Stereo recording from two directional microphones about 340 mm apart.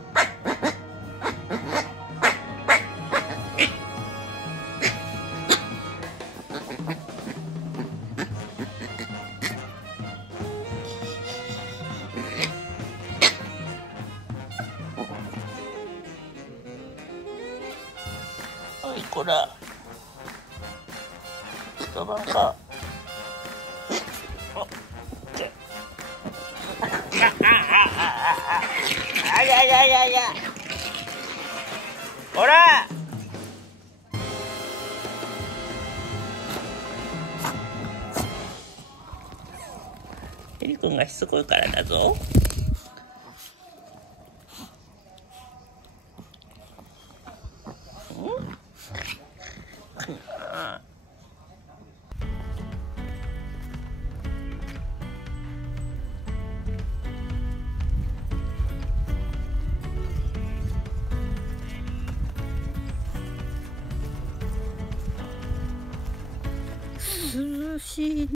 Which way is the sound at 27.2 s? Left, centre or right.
Right.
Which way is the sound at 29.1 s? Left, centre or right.
Centre.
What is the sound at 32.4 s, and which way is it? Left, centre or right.
Speech, centre.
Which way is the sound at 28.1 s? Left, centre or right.
Centre.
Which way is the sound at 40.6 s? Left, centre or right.
Right.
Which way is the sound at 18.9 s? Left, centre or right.
Centre.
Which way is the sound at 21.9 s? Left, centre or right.
Centre.